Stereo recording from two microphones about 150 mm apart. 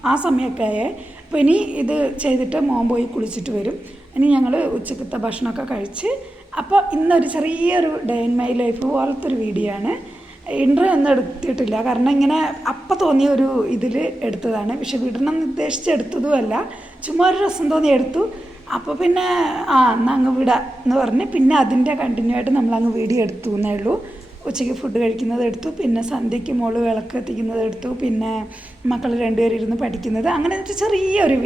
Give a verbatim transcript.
ആ സമയമൊക്കെ ആയേ. അപ്പോൾ ഇനി ഇത് ചെയ്തിട്ട് മോൻ പോയി കുളിച്ചിട്ട് വരും. ഇനി ഞങ്ങൾ ഉച്ചക്കത്തെ ഭക്ഷണമൊക്കെ കഴിച്ച്, അപ്പോൾ ഇന്നൊരു ചെറിയൊരു ഡേ ഇൻ മൈ ലൈഫ് പോലത്തെ ഒരു വീഡിയോ ആണ്. ഇൻട്രോ ഒന്നും എടുത്തിട്ടില്ല, കാരണം ഇങ്ങനെ അപ്പം തോന്നിയ ഒരു ഇതിൽ എടുത്തതാണ്. പക്ഷെ വിടണം ഉദ്ദേശിച്ച് എടുത്തതുമല്ല, ചുമ്മാ ഒരു രസം തോന്നി എടുത്തു. അപ്പോൾ പിന്നെ ആ എന്നാൽ അങ്ങ് വിടാം എന്ന് പറഞ്ഞ് പിന്നെ അതിൻ്റെ കണ്ടിന്യൂ ആയിട്ട് നമ്മളങ്ങ് വീഡിയോ എടുത്തു എന്നേ ഉള്ളൂ. ഉച്ചയ്ക്ക് ഫുഡ് കഴിക്കുന്നത് എടുത്തു, പിന്നെ സന്ധ്യയ്ക്ക് മോള് വിളക്ക് എത്തിക്കുന്നത് എടുത്തു, പിന്നെ മക്കൾ രണ്ടുപേരും ഇരുന്ന് പഠിക്കുന്നത്, അങ്ങനെ ചെറിയൊരു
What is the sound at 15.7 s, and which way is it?
A woman's voice, 5° right (ahead or behind).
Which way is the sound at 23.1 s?
20° right (ahead or behind).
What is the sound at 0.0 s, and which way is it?
A woman's voice, 5° right (ahead or behind).